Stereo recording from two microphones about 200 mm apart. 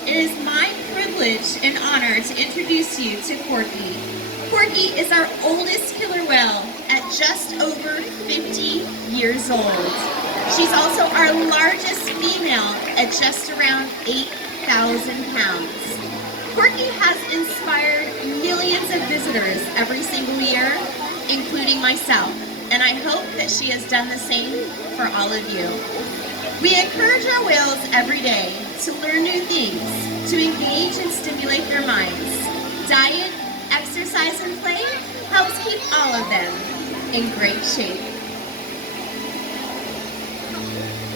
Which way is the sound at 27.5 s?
75° left (ahead or behind).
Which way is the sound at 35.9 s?
65° left (ahead or behind).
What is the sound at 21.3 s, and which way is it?
A woman's voice, 75° left (ahead or behind).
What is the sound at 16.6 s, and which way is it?
Speech, 75° left (ahead or behind).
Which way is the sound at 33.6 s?
75° left (ahead or behind).